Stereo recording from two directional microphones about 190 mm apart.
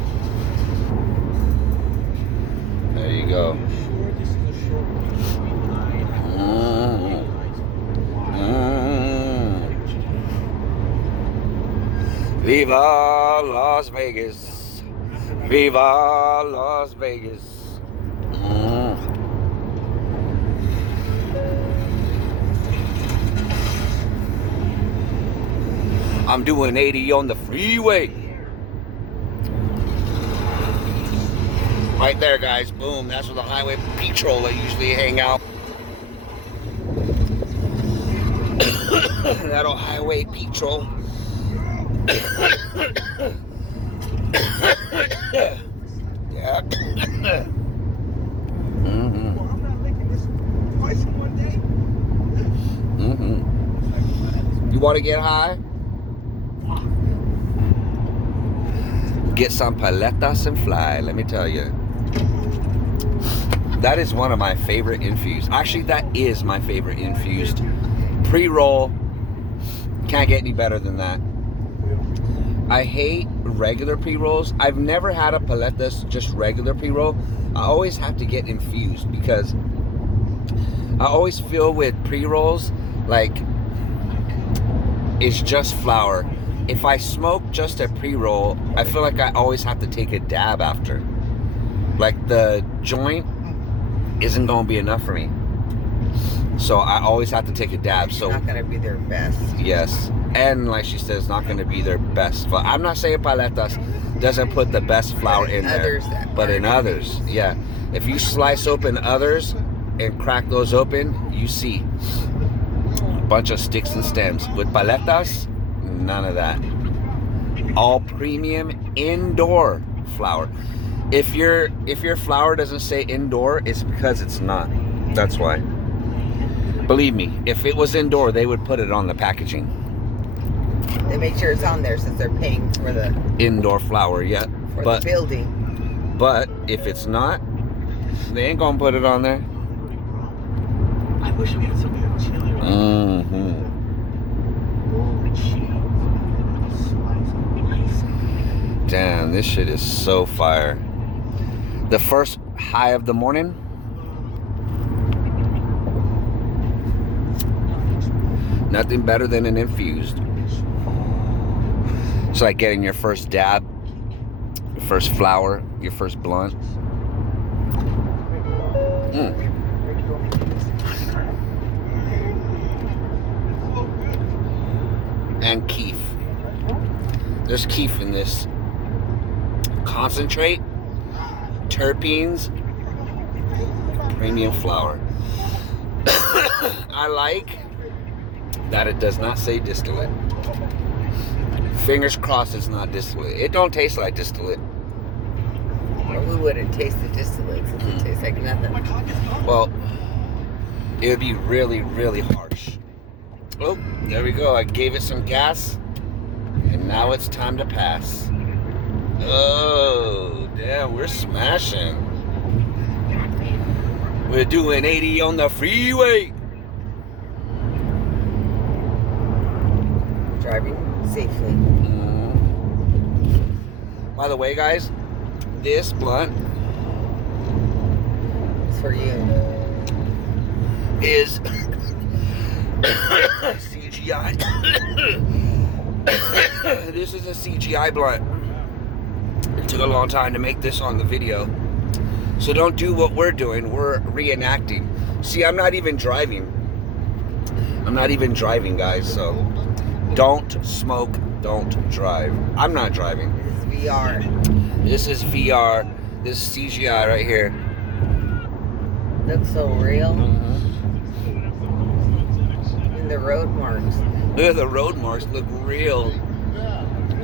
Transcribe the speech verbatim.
There you go. Sure, this is a short line. Mm. Mm. Viva Las Vegas. Viva Las Vegas. Mm. I'm doing eighty on the freeway. Right there, guys. Boom. That's where the highway patrol usually hang out. That'll highway patrol. Yeah. Mm-hmm. Well, I'm not licking this twice in one day. Mm-hmm. You want to get high? Get some paletas and fly, let me tell you. That is one of my favorite infused. Actually, that is my favorite infused. Pre-roll. Can't get any better than that. I hate regular pre-rolls. I've never had a paletas just regular pre-roll. I always have to get infused because I always feel with pre-rolls like it's just flour. If I smoke just a pre-roll, I feel like I always have to take a dab after. Like the joint isn't going to be enough for me. So I always have to take a dab. It's so not going to be their best. Yes. And like she says, not going to be their best. But I'm not saying paletas doesn't put the best flour in there. But in others, yeah. If you slice open others and crack those open, you see a bunch of sticks and stems. With paletas, none of that. All premium indoor flour. If your if your flour doesn't say indoor, it's because it's not. That's why. Believe me, if it was indoor, they would put it on the packaging. They make sure it's on there since they're paying for the indoor flour, yeah. For but, the building. But if it's not, they ain't gonna put it on there. I wish we had something that chili. Mm-hmm. Damn, this shit is so fire. The first high of the morning. Nothing better than an infused. It's like getting your first dab, your first flower, your first blunt. Mm. And keef. There's keef in this. Concentrate, terpenes, premium flour. I like that it does not say distillate. Fingers crossed it's not distillate. It don't taste like distillate. Well, we wouldn't taste the distillate since mm. it tastes like nothing. Well, it would be really, really harsh. Oh, there we go. I gave it some gas, and now it's time to pass. Oh, damn, we're smashing. We're doing eighty on the freeway. Driving safely. Mm. By the way, guys, this blunt is for you. Is C G I. This is a C G I blunt. It took a long time to make this on the video. So don't do what we're doing. We're reenacting. See, I'm not even driving. I'm not even driving, guys. So don't smoke. Don't drive. I'm not driving. This is V R. This is V R. This is C G I right here. Looks so real. Mm-hmm. And the road marks. Look at the road marks. Look real.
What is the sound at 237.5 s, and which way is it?
Speech, 25° left (ahead or behind).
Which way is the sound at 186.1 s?
40° left (ahead or behind).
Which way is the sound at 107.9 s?
25° left (ahead or behind).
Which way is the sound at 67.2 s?
30° left (ahead or behind).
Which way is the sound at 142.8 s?
45° left (ahead or behind).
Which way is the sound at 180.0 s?
35° left (ahead or behind).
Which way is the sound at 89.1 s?
25° left (ahead or behind).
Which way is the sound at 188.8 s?
30° left (ahead or behind).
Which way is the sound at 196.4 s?
40° right (ahead or behind).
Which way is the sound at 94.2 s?
30° left (ahead or behind).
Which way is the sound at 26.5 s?
40° left (ahead or behind).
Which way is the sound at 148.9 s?
35° left (ahead or behind).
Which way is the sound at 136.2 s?
30° left (ahead or behind).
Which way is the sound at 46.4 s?
30° left (ahead or behind).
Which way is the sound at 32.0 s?
40° left (ahead or behind).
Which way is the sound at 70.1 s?
25° left (ahead or behind).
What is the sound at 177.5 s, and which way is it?
Speech, 25° left (ahead or behind).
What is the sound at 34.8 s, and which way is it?
Speech, 40° left (ahead or behind).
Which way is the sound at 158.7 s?
30° left (ahead or behind).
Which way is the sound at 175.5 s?
25° left (ahead or behind).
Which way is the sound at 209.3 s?
45° left (ahead or behind).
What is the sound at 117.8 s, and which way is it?
Speech, 25° left (ahead or behind).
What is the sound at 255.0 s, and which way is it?
Speech, 30° left (ahead or behind).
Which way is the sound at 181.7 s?
35° left (ahead or behind).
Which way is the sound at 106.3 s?
25° left (ahead or behind).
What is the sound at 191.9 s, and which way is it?
Speech, 25° left (ahead or behind).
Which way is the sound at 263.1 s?
45° right (ahead or behind).